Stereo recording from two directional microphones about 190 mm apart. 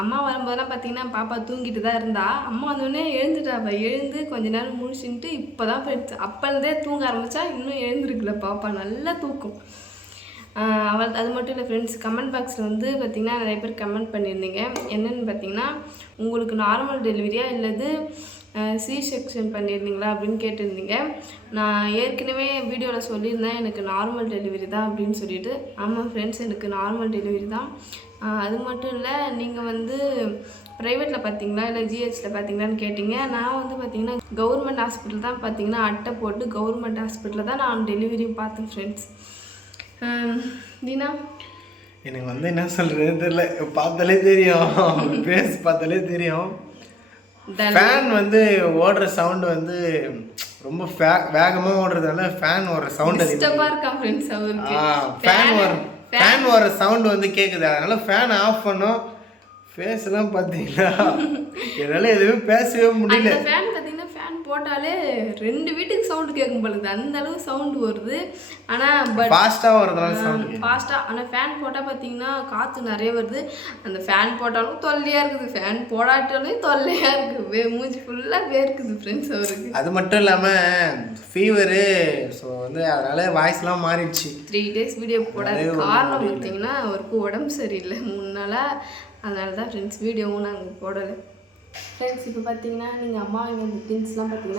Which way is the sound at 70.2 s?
30° right (ahead or behind).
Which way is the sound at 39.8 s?
30° right (ahead or behind).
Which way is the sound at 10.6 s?
30° right (ahead or behind).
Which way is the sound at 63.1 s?
30° right (ahead or behind).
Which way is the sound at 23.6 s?
30° right (ahead or behind).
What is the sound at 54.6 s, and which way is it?
A man's voice, centre (ahead or behind).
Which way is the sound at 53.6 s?
30° right (ahead or behind).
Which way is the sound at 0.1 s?
30° right (ahead or behind).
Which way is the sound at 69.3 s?
Centre (ahead or behind).